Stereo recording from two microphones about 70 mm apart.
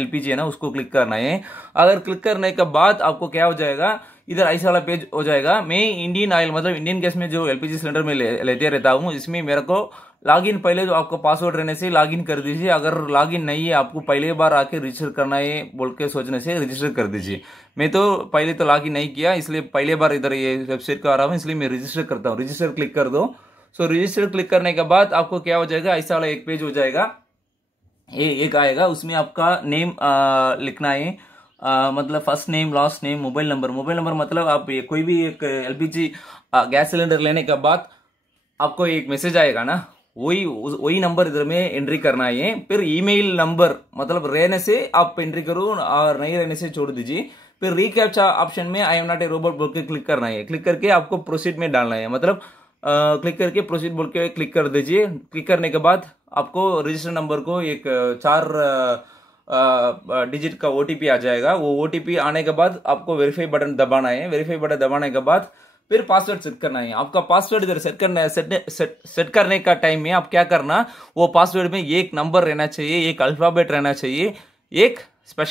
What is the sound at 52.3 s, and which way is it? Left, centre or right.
Speech, left.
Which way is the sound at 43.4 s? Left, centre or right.
Left.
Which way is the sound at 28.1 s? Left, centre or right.
Left.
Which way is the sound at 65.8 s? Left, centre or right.
Left.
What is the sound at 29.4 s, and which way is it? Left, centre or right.
Speech, left.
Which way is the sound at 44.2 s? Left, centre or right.
Left.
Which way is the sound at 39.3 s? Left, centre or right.
Centre.